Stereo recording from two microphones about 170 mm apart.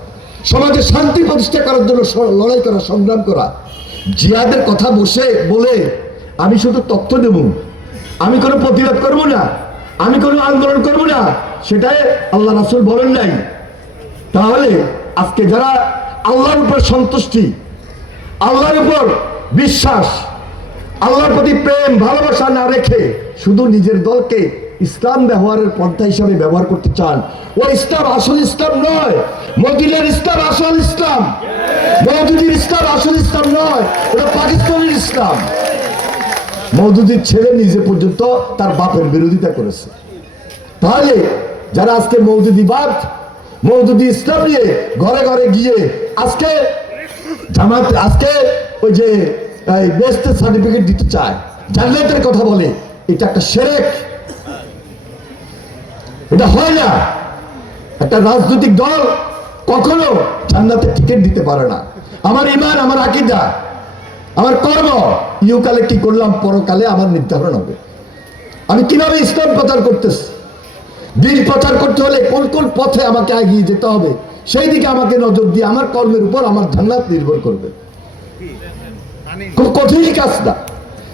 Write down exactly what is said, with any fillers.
সমাজে শান্তি প্রতিষ্ঠা করার জন্য লড়াই করা, সংগ্রাম করা। জিহাদের কথা বসে বলে আমি শুধু তথ্য দেব, আমি কোনো প্রতিবাদ করবো না, আমি কোনো আন্দোলন করবো না, সেটাই আল্লাহ রাসূল বলেন নাই। তাহলে আজকে যারা আল্লাহর উপর সন্তুষ্টি, আল্লাহর উপর বিশ্বাস, আল্লাহর প্রতি প্রেম ভালোবাসা না রেখে শুধু নিজের দলকে ইসলাম ব্যবহারের পন্থা হিসাবে ব্যবহার করতে চান, ওই ইসলাম আসল ইসলাম নয়। মদিনার ইসলাম আসল ইসলাম, মওদুদির ইসলাম আসল ইসলাম নয়, ওটা পাকিস্তানের ইসলাম। মওদুদির ছেলে নিজে পর্যন্ত তার বাপের বিরোধিতা করেছে। তাহলে যারা আজকে মওদুদিবাদ, মওদুদি ইসলাম নিয়ে ঘরে ঘরে গিয়ে আজকে জামাত, আজকে ওই যে বেস্টের সার্টিফিকেট দিতে চায়, জান্নাতের কথা বলে, এটা একটা শিরক, এটা হয় না। একটা রাজনৈতিক দল কখনো জান্নাতের টিকিট দিতে পারে না। আমার ঈমান, আমার আকীদা, আমার কর্ম ইহকালে কি করলাম পরকালে আমার নির্ধারণ হবে। আমি কিভাবে ইসলাম প্রচার করতেছি, দিন প্রচার করতে হলে কোন কোন পথে আমাকে এগিয়ে যেতে হবে, সেই দিকে আমাকে নজর দিয়ে আমার কর্মের উপর আমার জান্নাত নির্ভর করবে। খুব কঠিন কাজ না।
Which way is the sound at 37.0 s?
25° left (ahead or behind).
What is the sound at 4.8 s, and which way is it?
A man's voice, 30° left (ahead or behind).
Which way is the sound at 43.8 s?
25° left (ahead or behind).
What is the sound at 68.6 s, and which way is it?
A man's voice, 25° left (ahead or behind).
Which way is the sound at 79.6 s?
25° left (ahead or behind).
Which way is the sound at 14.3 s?
35° left (ahead or behind).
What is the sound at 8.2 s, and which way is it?
A man's voice, 30° left (ahead or behind).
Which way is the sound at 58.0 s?
25° left (ahead or behind).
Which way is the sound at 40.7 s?
25° left (ahead or behind).